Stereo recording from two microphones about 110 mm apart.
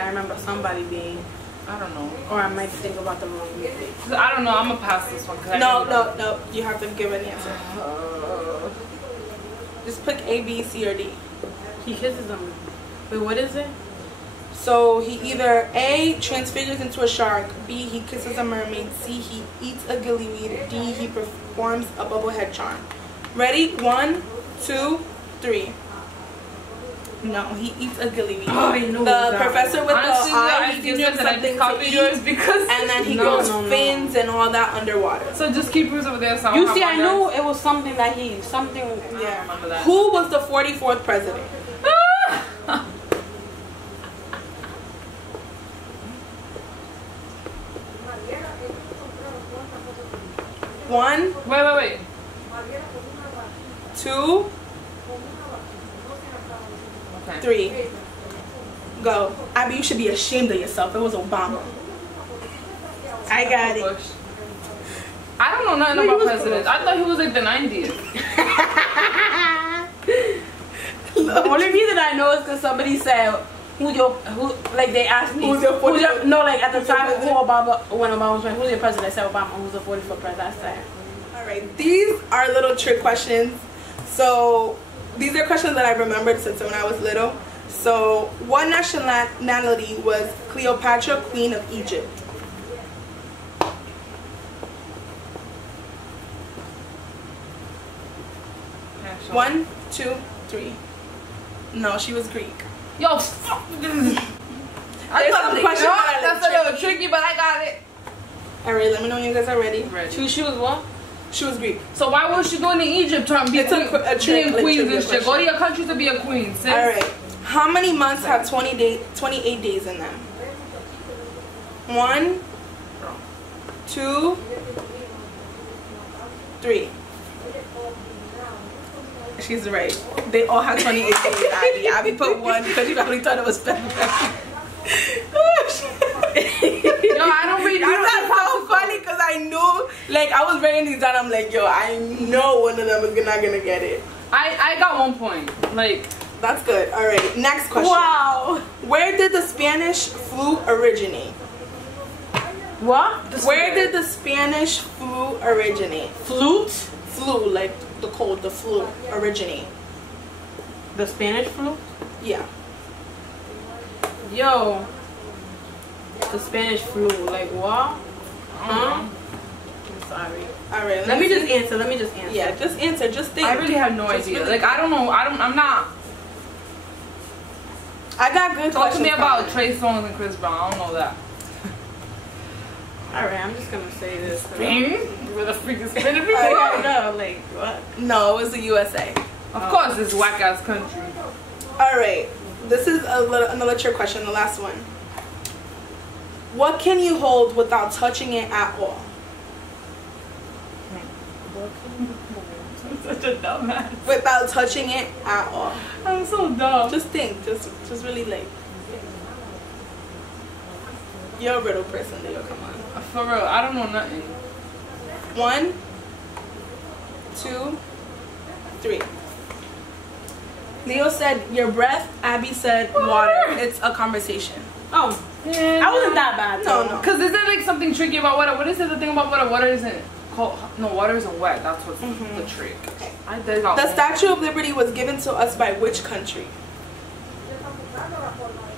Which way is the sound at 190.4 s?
10° right (ahead or behind).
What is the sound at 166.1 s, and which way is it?
Speech, 10° left (ahead or behind).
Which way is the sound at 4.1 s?
10° right (ahead or behind).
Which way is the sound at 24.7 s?
Centre (ahead or behind).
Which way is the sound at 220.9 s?
5° left (ahead or behind).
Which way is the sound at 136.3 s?
10° left (ahead or behind).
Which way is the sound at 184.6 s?
15° right (ahead or behind).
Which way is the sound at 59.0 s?
5° right (ahead or behind).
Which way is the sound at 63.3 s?
10° left (ahead or behind).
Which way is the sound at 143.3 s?
Centre (ahead or behind).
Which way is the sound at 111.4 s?
Centre (ahead or behind).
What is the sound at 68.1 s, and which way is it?
Belly laugh, 10° left (ahead or behind).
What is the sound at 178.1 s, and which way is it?
A woman's voice, 5° right (ahead or behind).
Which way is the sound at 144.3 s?
10° right (ahead or behind).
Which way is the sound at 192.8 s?
Centre (ahead or behind).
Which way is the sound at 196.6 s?
Centre (ahead or behind).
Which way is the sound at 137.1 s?
10° right (ahead or behind).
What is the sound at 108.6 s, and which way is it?
A woman's voice, 5° right (ahead or behind).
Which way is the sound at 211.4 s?
5° right (ahead or behind).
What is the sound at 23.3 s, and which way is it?
A woman's voice, centre (ahead or behind).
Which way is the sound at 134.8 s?
Centre (ahead or behind).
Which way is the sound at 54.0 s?
Centre (ahead or behind).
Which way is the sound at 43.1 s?
10° right (ahead or behind).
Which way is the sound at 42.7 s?
15° right (ahead or behind).